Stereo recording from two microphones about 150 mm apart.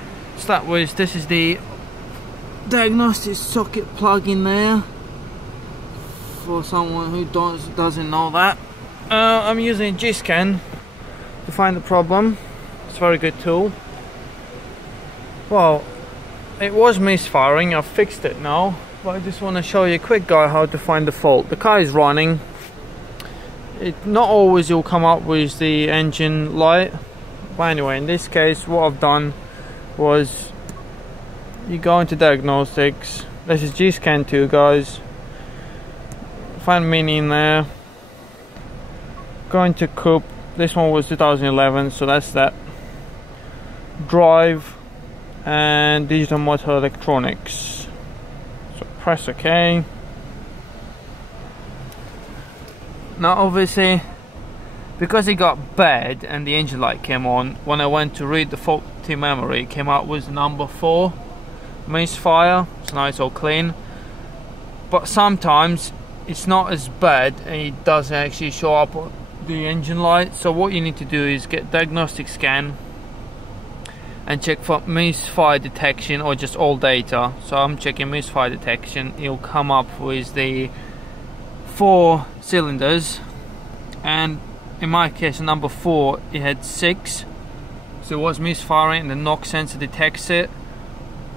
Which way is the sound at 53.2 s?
10° left (ahead or behind).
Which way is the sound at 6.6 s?
40° right (ahead or behind).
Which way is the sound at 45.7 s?
10° left (ahead or behind).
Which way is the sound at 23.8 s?
Centre (ahead or behind).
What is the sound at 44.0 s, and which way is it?
Speech, 10° left (ahead or behind).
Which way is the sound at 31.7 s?
Centre (ahead or behind).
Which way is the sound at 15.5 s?
10° left (ahead or behind).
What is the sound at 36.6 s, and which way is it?
Speech, 5° left (ahead or behind).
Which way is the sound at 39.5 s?
10° left (ahead or behind).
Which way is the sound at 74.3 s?
5° right (ahead or behind).